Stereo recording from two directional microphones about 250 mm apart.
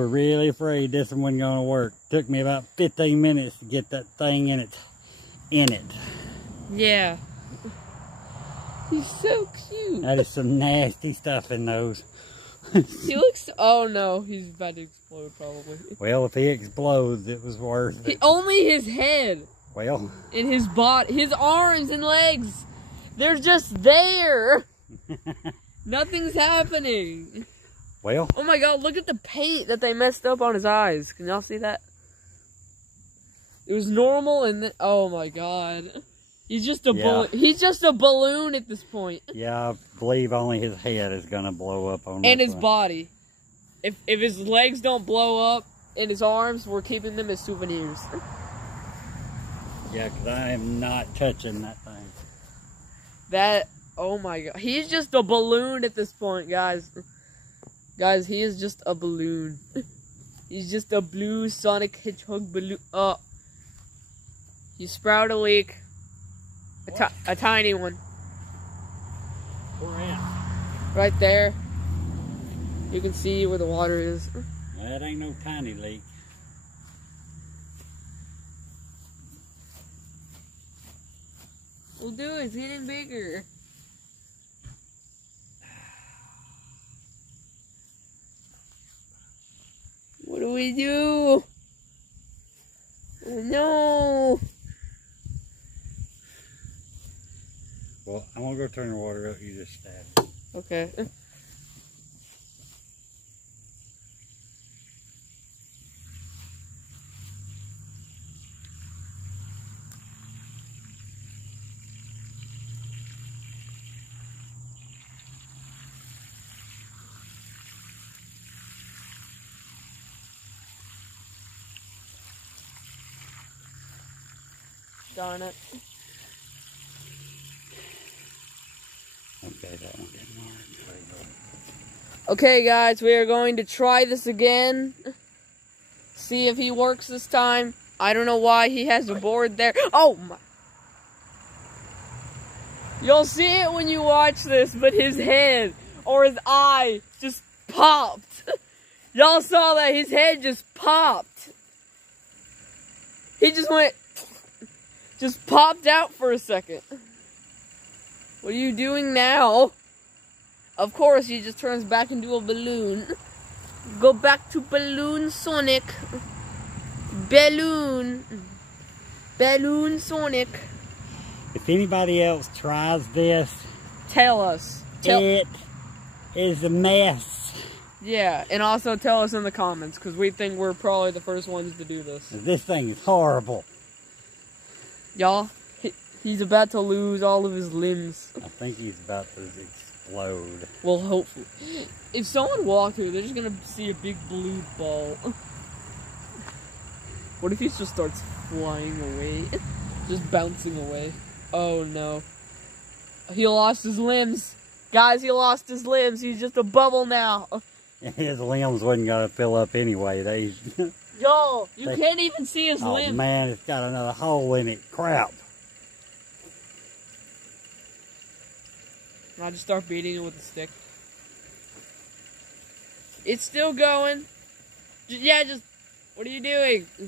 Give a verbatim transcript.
We're really afraid this one wasn't gonna work. Took me about fifteen minutes to get that thing in it. In it. Yeah. He's so cute. That is some nasty stuff in those. He looks, oh no, he's about to explode probably. Well, if he explodes, it was worth it. He, only his head. Well. And his body, his arms and legs, they're just there. Nothing's happening. Well. Oh my God, look at the paint that they messed up on his eyes. Can y'all see that? It was normal and then, oh my God. He's just a yeah. He's just a balloon at this point. Yeah, I believe only his head is gonna blow up on. And his one. body. If if his legs don't blow up and his arms, we're keeping them as souvenirs. Yeah, because I am not touching that thing. That oh my God, he's just a balloon at this point, guys. Guys, he is just a balloon. He's just a blue Sonic Hedgehog balloon. Uh, he sprouted a leak. A, t a tiny one. Where at? Right there. You can see where the water is. That ain't no tiny leak. Well, dude, it's getting bigger. What do we do? Oh, no. Well, I'm gonna go turn the water up. You just stab it. Okay. Darn it. Okay, that one didn't work. Okay, guys, we are going to try this again. See if he works this time. I don't know why he has a board there. Oh my! You'll see it when you watch this, but his head or his eye just popped. Y'all saw that his head just popped. He just went, just popped out for a second. What are you doing now? Of course, he just turns back into a balloon. Go back to Balloon Sonic. Balloon. Balloon Sonic. If anybody else tries this, tell us. Tell it is a mess. Yeah, and also tell us in the comments, because we think we're probably the first ones to do this. This thing is horrible. Y'all? He's about to lose all of his limbs. I think he's about to explode. Well, hopefully. If someone walked here, they're just going to see a big blue ball. What if he just starts flying away? Just bouncing away. Oh, no. He lost his limbs. Guys, he lost his limbs. He's just a bubble now. His limbs wasn't going to fill up anyway. They. Yo, you they, can't even see his oh, limbs. Oh, man, it's got another hole in it. Crap. I just start beating it with a stick. It's still going. Just, yeah, just... What are you doing?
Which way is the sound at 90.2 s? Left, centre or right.
Left.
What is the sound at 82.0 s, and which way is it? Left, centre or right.
Speech, left.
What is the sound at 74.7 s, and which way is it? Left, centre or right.
Speech, right.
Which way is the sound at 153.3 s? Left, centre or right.
Centre.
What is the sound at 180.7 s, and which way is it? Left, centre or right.
Cricket, centre.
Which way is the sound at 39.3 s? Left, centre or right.
Centre.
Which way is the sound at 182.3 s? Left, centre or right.
Centre.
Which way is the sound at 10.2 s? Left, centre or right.
Centre.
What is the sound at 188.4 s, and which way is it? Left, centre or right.
Speech, centre.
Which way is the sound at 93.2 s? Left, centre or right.
Left.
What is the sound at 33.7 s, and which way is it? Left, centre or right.
Speech, right.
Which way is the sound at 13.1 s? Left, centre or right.
Right.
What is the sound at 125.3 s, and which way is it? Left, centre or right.
Speech, left.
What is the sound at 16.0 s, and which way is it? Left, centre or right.
Speech, centre.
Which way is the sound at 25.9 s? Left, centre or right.
Right.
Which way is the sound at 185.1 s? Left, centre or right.
Centre.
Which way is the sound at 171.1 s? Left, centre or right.
Left.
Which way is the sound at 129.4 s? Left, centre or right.
Left.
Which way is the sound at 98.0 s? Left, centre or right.
Left.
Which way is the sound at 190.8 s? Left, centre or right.
Right.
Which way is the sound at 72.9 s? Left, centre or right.
Left.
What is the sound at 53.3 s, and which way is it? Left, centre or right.
Speech, centre.